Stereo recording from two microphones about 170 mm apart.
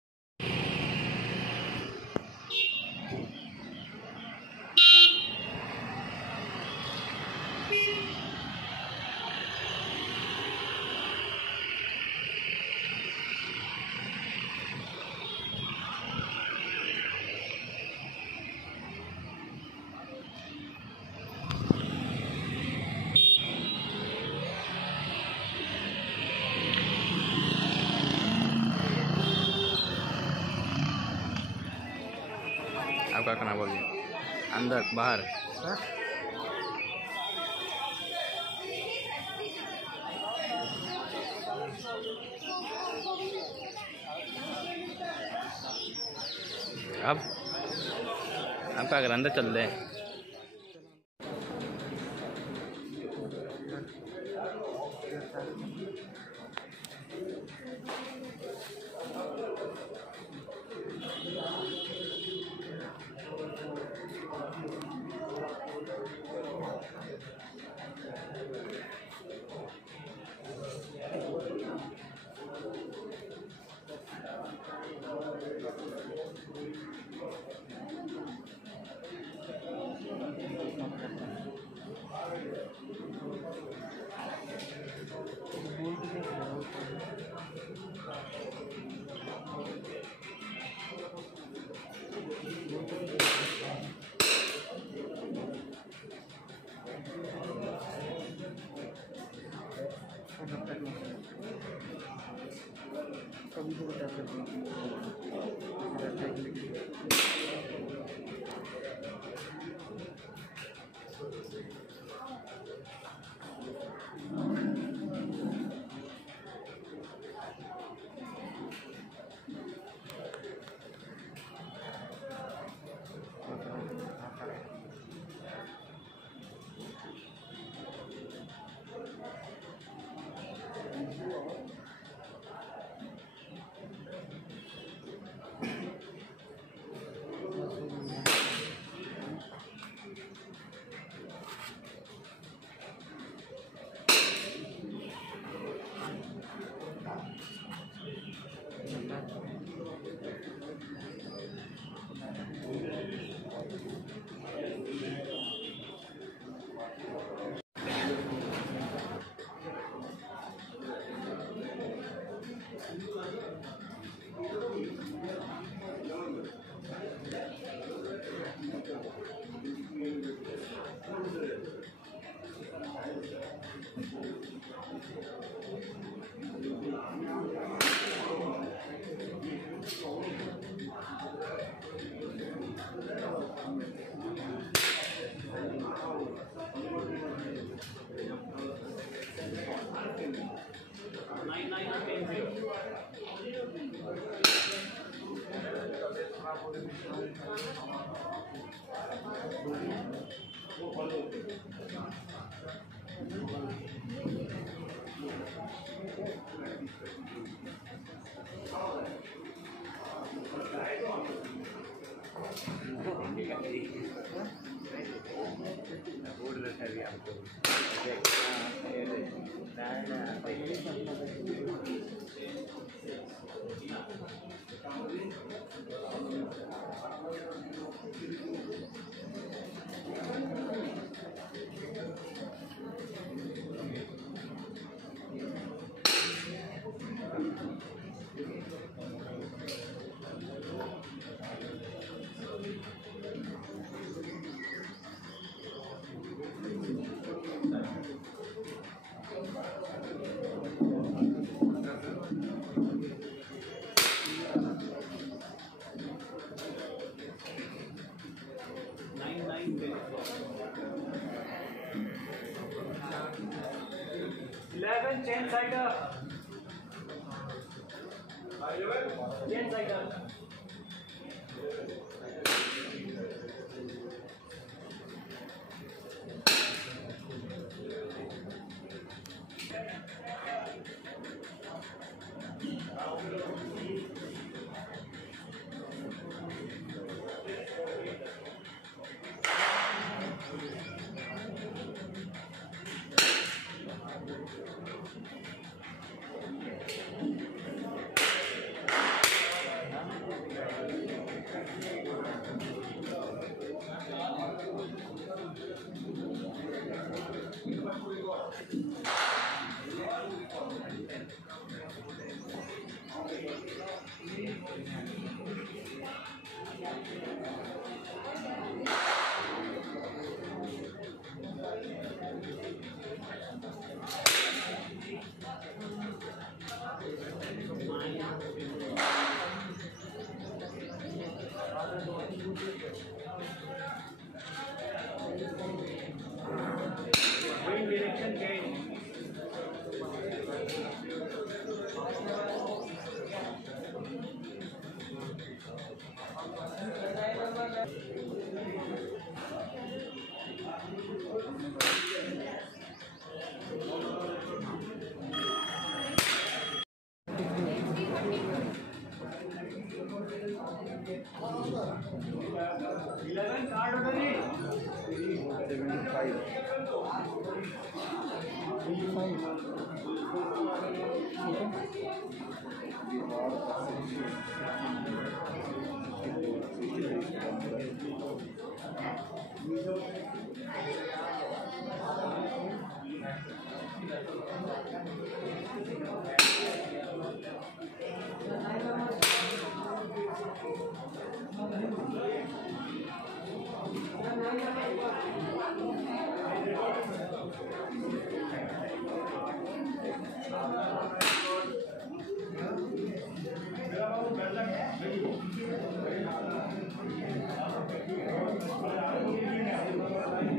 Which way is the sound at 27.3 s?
35° left (ahead or behind).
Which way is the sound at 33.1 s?
Centre (ahead or behind).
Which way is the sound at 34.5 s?
Centre (ahead or behind).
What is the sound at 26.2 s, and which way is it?
Music, 55° left (ahead or behind).